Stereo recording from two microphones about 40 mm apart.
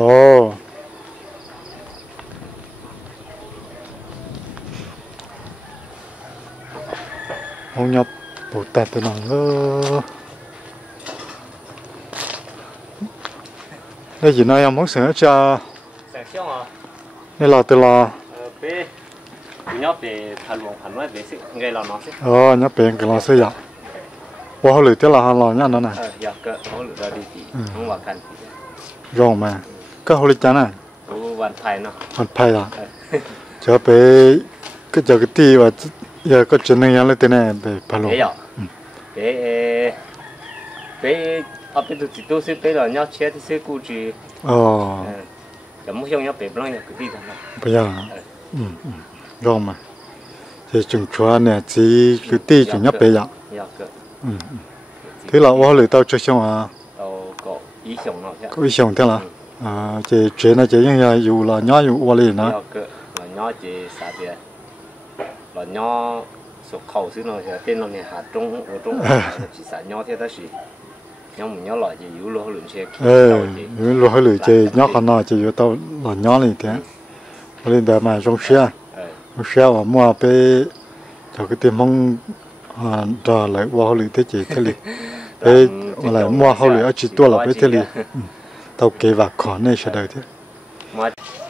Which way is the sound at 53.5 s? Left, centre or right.
Right.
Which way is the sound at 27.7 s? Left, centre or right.
Centre.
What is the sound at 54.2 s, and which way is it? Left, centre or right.
Speech, centre.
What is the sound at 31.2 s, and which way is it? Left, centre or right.
Speech, centre.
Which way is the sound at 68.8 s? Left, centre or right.
Centre.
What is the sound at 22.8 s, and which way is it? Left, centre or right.
Speech, centre.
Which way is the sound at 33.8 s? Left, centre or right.
Centre.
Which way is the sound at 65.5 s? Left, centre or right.
Centre.